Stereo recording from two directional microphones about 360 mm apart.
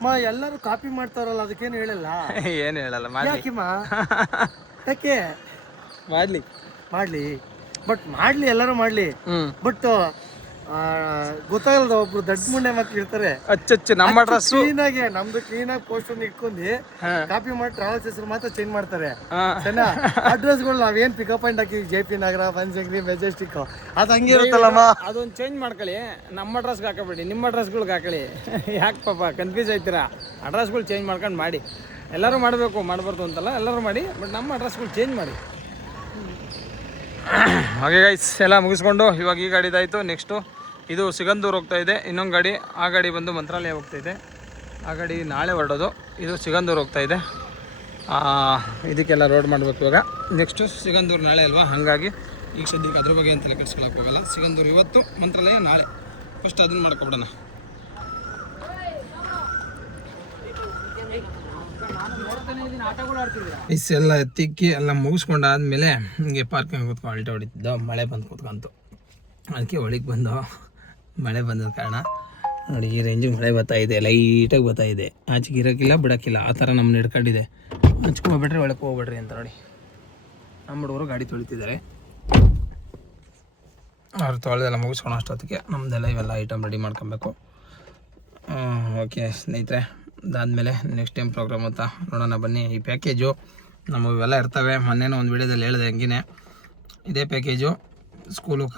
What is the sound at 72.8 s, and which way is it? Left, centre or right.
Speech, left.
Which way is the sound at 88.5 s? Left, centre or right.
Centre.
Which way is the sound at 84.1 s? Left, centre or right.
Centre.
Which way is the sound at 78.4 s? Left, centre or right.
Centre.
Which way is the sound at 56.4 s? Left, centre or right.
Centre.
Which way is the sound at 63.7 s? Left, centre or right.
Centre.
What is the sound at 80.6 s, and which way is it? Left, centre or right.
Speech, centre.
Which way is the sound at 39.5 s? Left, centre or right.
Centre.